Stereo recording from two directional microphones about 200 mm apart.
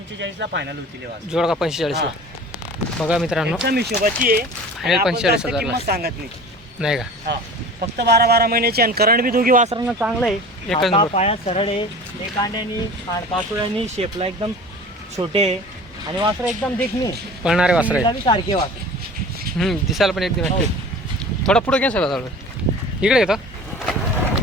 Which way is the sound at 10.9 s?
30° left (ahead or behind).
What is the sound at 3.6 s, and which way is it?
Speech, 50° right (ahead or behind).